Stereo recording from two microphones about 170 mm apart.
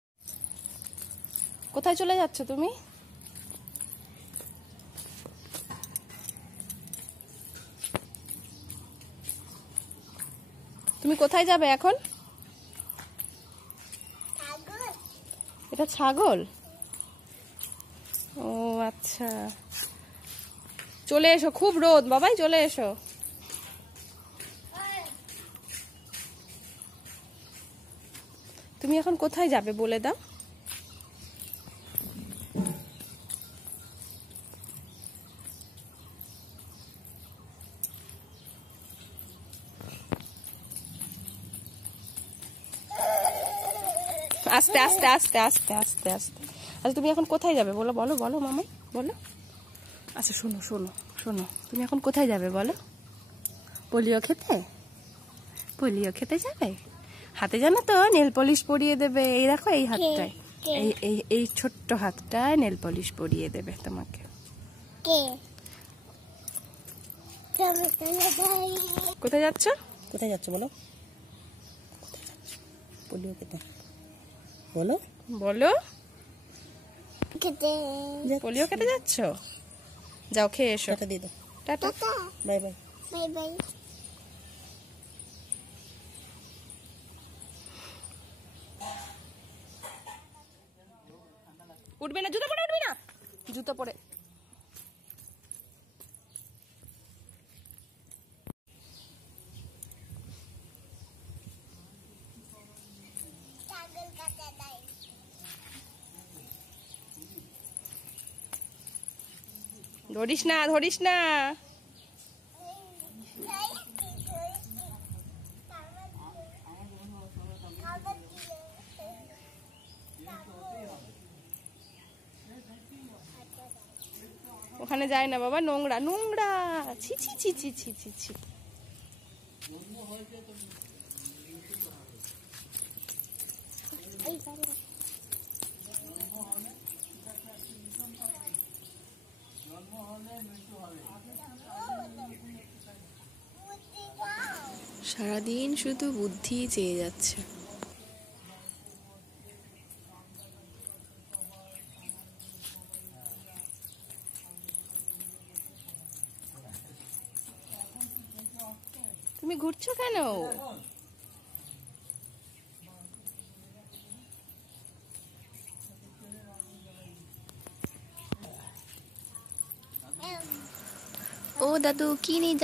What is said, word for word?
কোথায় চলে যাচ্ছ তুমি? তুমি কোথায় যাবে এখন? এটা ছাগল? ও আচ্ছা, চলে এসো, খুব রোদ বাবাই, চলে এসো। তুমি এখন কোথায় যাবে বলে দাও। আস্তে আস্তে আস্তে আস্তে আস্তে আস্তে আচ্ছা তুমি এখন কোথায় যাবে বলো, বলো বলো মামাই বলো। আচ্ছা শোনো শোনো শোনো, তুমি এখন কোথায় যাবে বলো? পোলিও খেতে? পোলিও খেতে যাবে? হাতে জানো তো নেল পলিশ পরিয়ে দেবে। এই দেখো এই হাতটায়, এই এই এই ছোট্ট হাতটায় নেল পলিশ পরিয়ে দেবে তোমাকে। কোথায় যাচ্ছ? কোথায় যাচ্ছ বলো? পোলিও খেতে বলো, বলো পোলিও খেতে যাচ্ছ? যাও খেয়ে এসো। টাটা দিয়ে দাও। Tata, bye bye. Bye bye. উঠবে না, জুতো পরে উঠবি না, জুতো পরে। ধরিস না, ধরিস না। ওখানে যায় না বাবা, নোংরা নোংরা, ছি ছি ছি ছি ছি ছি ছি। সারাদিন শুধু বুদ্ধি চেয়ে যাচ্ছে। তুমি ঘুরছো কেন? ও দাদু কি নিয়ে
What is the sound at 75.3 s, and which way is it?
Speech, 5° right (ahead or behind).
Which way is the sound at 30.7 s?
10° right (ahead or behind).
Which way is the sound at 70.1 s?
40° right (ahead or behind).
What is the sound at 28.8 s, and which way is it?
Speech, centre (ahead or behind).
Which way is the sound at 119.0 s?
10° right (ahead or behind).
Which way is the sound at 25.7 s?
60° left (ahead or behind).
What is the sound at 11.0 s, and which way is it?
Speech, centre (ahead or behind).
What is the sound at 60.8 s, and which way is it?
Speech, 10° left (ahead or behind).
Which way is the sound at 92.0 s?
5° right (ahead or behind).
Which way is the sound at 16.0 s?
5° left (ahead or behind).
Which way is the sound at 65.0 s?
10° right (ahead or behind).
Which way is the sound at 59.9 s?
5° right (ahead or behind).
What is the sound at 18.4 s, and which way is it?
Speech, centre (ahead or behind).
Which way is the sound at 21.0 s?
Centre (ahead or behind).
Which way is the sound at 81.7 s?
20° right (ahead or behind).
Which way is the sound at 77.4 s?
25° right (ahead or behind).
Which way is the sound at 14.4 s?
5° right (ahead or behind).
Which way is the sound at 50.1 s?
15° right (ahead or behind).